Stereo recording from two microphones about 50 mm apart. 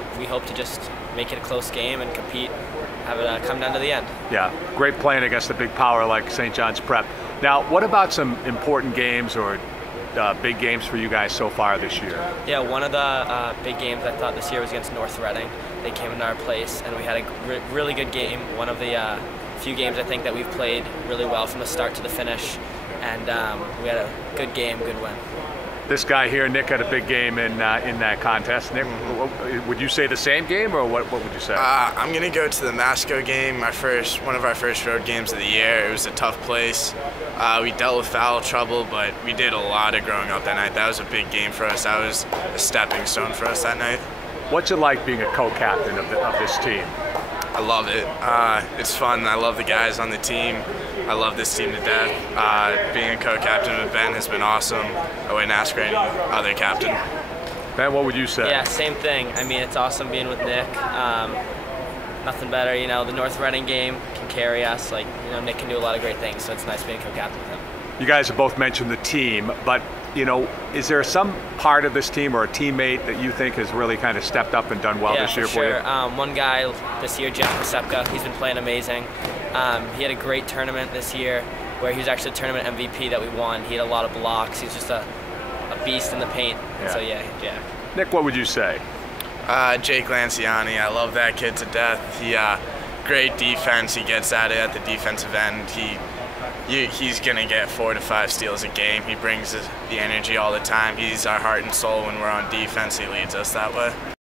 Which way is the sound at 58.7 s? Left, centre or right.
Centre.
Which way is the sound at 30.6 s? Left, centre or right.
Centre.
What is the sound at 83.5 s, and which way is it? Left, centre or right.
Speech, centre.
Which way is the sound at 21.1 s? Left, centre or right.
Centre.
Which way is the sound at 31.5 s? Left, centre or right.
Centre.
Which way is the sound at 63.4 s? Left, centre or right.
Centre.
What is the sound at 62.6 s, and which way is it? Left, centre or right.
Speech, centre.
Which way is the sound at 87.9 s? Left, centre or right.
Centre.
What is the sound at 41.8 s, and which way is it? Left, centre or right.
Speech, centre.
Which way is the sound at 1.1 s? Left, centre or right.
Centre.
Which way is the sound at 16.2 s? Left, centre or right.
Centre.